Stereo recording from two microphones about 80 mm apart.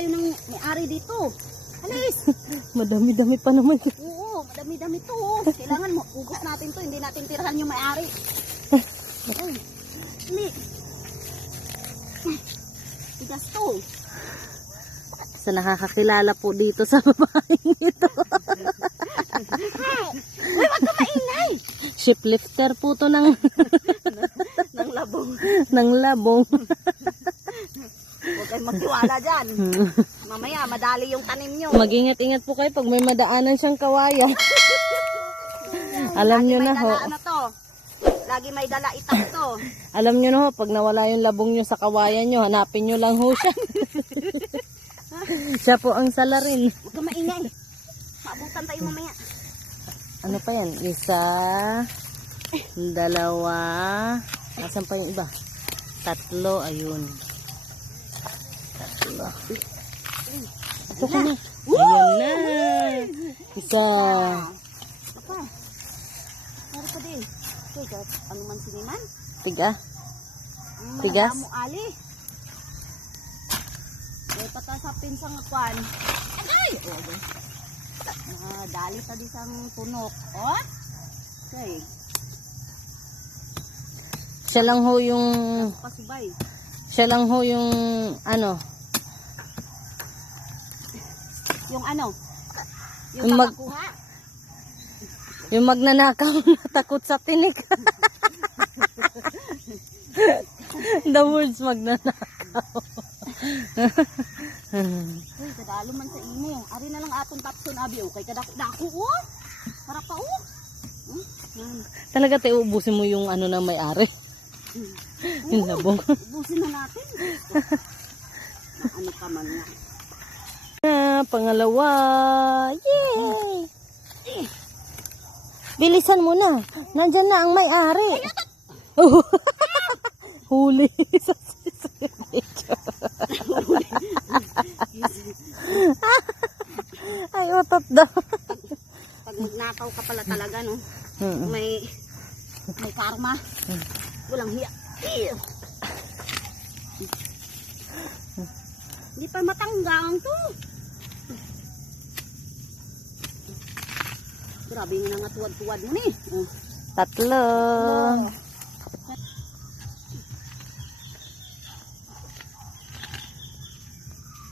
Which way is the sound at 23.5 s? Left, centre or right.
Right.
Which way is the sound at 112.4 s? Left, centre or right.
Right.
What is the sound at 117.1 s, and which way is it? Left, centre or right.
Speech, right.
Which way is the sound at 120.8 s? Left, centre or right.
Right.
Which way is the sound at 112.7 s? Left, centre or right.
Right.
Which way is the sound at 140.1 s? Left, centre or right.
Centre.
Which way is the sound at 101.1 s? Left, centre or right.
Right.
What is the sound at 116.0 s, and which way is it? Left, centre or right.
Speech, right.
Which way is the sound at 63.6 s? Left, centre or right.
Right.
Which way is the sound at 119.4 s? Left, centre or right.
Right.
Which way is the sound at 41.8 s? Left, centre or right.
Right.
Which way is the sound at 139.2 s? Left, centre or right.
Right.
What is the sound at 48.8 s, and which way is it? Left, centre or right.
Speech, centre.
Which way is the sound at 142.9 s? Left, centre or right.
Right.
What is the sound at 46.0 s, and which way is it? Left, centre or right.
Speech, right.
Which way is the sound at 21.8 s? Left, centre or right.
Right.